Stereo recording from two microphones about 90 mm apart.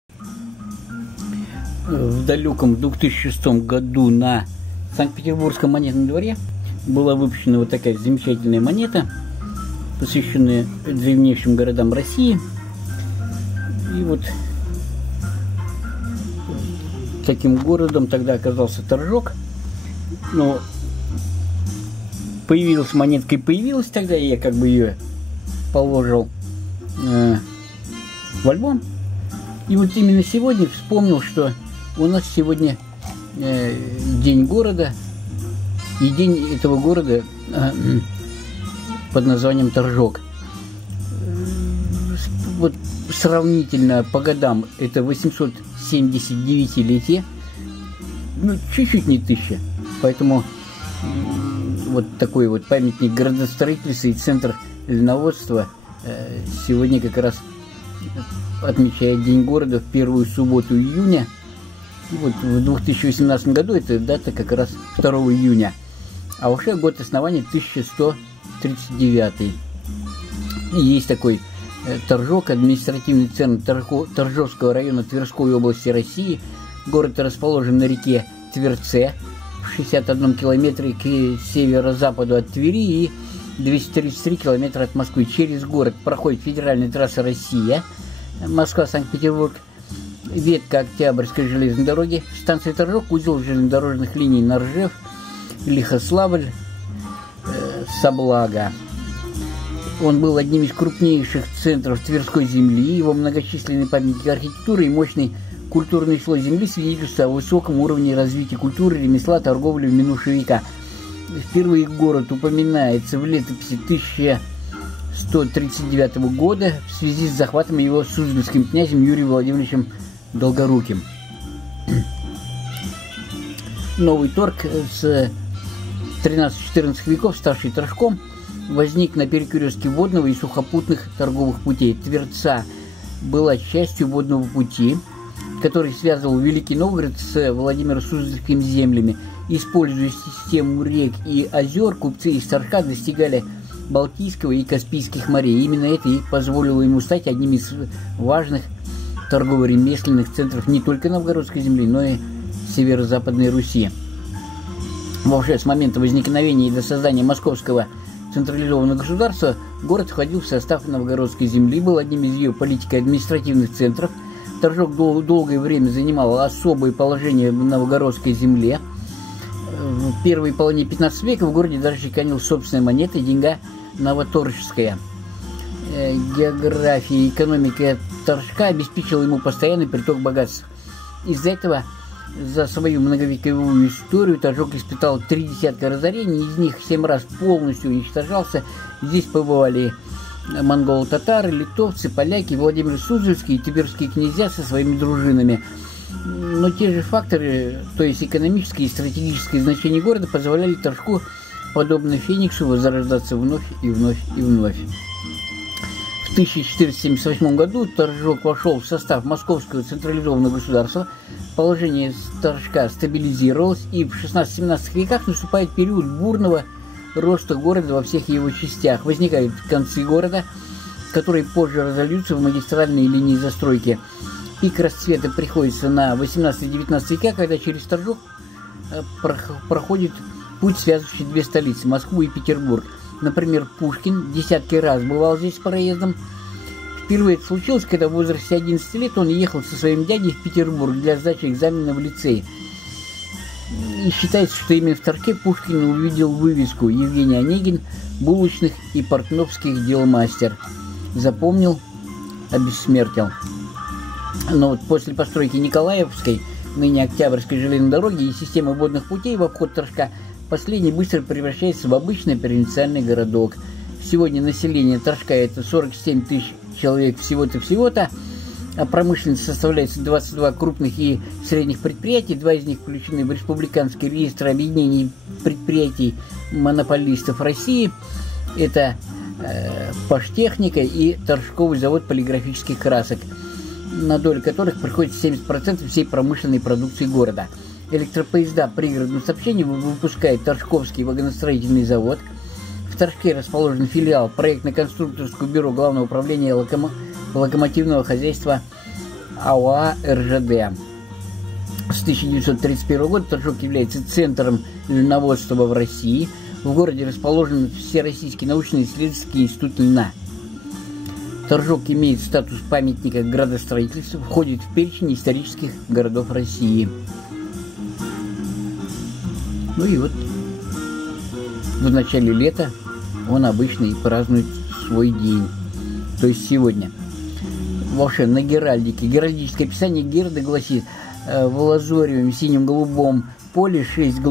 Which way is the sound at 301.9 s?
50° left (ahead or behind).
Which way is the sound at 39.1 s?
45° left (ahead or behind).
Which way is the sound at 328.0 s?
40° left (ahead or behind).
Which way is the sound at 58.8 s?
45° left (ahead or behind).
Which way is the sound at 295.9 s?
40° left (ahead or behind).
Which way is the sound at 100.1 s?
40° left (ahead or behind).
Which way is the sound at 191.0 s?
50° left (ahead or behind).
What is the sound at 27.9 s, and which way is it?
Music, centre (ahead or behind).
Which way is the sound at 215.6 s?
45° left (ahead or behind).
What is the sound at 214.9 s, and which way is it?
Speech, 60° left (ahead or behind).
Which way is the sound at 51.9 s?
45° left (ahead or behind).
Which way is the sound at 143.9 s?
45° left (ahead or behind).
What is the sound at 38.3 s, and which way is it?
Music, centre (ahead or behind).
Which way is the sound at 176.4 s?
40° left (ahead or behind).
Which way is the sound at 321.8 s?
45° left (ahead or behind).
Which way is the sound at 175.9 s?
45° left (ahead or behind).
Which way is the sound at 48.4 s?
45° left (ahead or behind).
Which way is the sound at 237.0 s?
45° left (ahead or behind).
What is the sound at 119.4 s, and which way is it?
Speech, 40° left (ahead or behind).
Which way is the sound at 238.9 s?
45° left (ahead or behind).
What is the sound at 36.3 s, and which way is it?
Speech, 40° left (ahead or behind).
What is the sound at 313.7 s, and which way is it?
Speech, 60° left (ahead or behind).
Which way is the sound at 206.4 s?
45° left (ahead or behind).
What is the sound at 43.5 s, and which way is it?
Speech, 40° left (ahead or behind).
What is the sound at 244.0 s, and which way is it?
Speech, 40° left (ahead or behind).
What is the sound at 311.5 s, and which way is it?
Speech, 45° left (ahead or behind).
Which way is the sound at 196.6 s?
50° left (ahead or behind).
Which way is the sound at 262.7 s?
40° left (ahead or behind).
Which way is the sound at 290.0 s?
45° left (ahead or behind).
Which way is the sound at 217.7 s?
45° left (ahead or behind).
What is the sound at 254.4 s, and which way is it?
Speech, 40° left (ahead or behind).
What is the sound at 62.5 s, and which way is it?
Speech, 40° left (ahead or behind).